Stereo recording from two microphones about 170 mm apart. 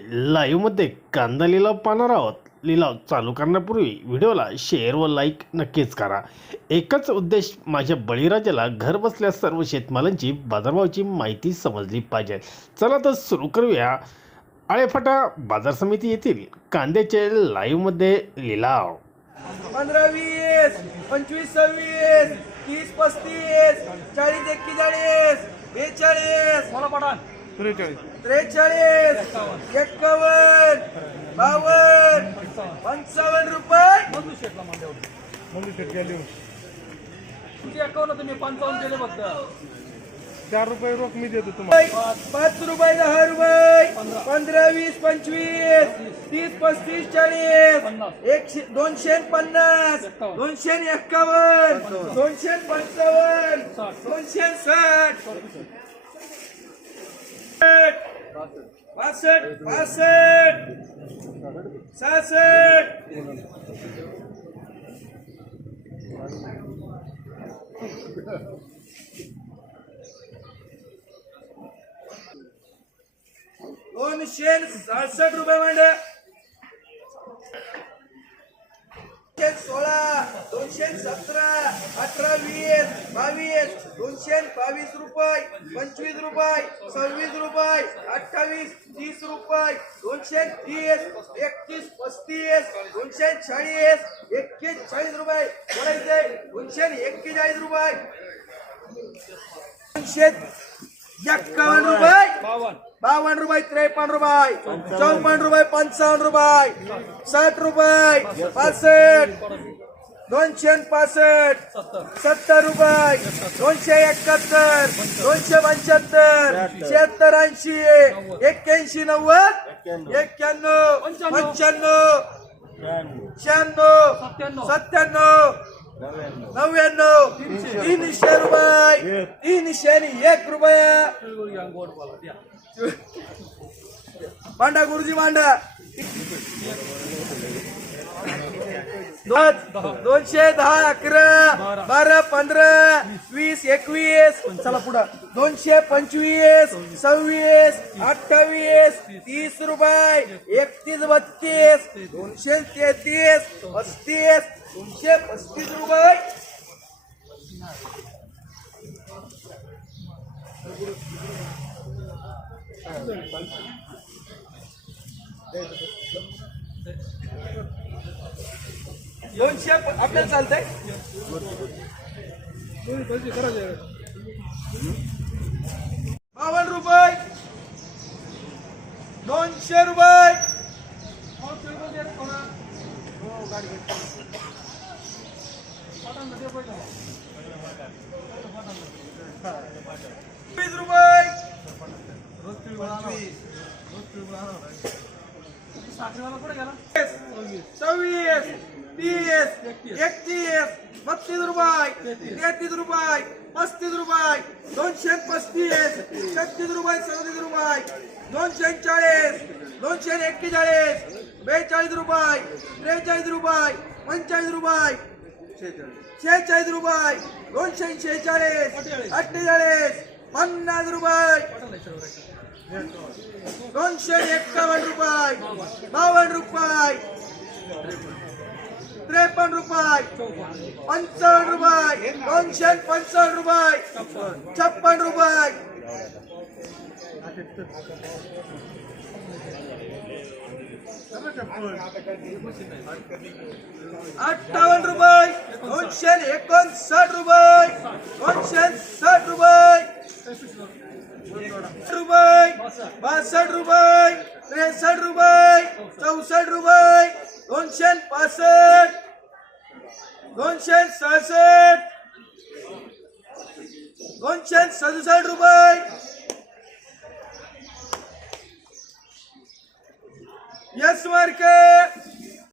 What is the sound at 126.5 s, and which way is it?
A man's voice, centre (ahead or behind).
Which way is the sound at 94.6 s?
40° left (ahead or behind).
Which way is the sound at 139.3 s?
Centre (ahead or behind).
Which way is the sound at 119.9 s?
20° left (ahead or behind).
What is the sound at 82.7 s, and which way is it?
A man's voice, 50° left (ahead or behind).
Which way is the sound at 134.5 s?
10° right (ahead or behind).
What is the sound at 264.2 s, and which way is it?
A man's voice, centre (ahead or behind).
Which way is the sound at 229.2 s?
5° left (ahead or behind).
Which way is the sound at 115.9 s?
15° right (ahead or behind).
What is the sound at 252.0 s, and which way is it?
A man's voice, centre (ahead or behind).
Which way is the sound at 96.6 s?
50° left (ahead or behind).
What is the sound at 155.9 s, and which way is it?
A man's voice, 35° left (ahead or behind).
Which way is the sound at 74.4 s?
35° left (ahead or behind).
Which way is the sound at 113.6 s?
15° right (ahead or behind).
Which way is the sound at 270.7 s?
5° left (ahead or behind).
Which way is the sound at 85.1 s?
55° left (ahead or behind).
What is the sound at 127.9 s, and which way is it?
A man's voice, 30° left (ahead or behind).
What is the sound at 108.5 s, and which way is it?
A man's voice, 20° left (ahead or behind).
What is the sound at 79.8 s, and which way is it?
A man's voice, 45° left (ahead or behind).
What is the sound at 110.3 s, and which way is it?
A man's voice, 15° right (ahead or behind).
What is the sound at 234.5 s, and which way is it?
A man's voice, centre (ahead or behind).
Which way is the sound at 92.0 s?
50° left (ahead or behind).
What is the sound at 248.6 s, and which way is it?
A man's voice, 10° left (ahead or behind).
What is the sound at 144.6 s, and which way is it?
A man's voice, 20° left (ahead or behind).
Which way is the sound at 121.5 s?
40° left (ahead or behind).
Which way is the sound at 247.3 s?
35° left (ahead or behind).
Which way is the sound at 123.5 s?
25° left (ahead or behind).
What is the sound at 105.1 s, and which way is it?
A man's voice, 30° left (ahead or behind).